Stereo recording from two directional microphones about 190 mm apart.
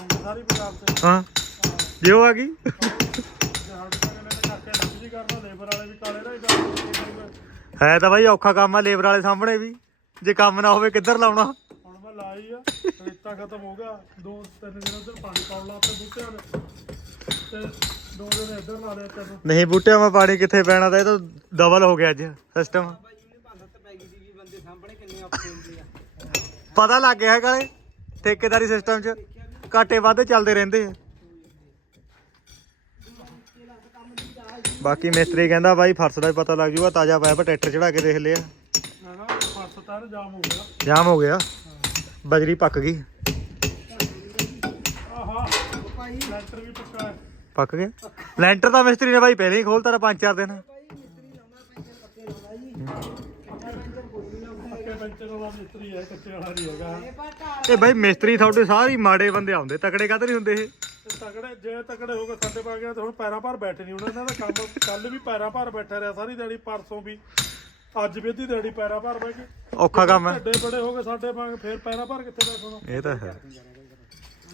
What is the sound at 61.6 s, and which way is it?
Speech, 20° left (ahead or behind).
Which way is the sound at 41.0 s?
15° left (ahead or behind).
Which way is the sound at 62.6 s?
15° left (ahead or behind).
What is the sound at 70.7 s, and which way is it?
Speech, 50° left (ahead or behind).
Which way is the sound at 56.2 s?
45° left (ahead or behind).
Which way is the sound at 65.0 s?
25° left (ahead or behind).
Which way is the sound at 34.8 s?
15° left (ahead or behind).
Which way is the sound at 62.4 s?
Centre (ahead or behind).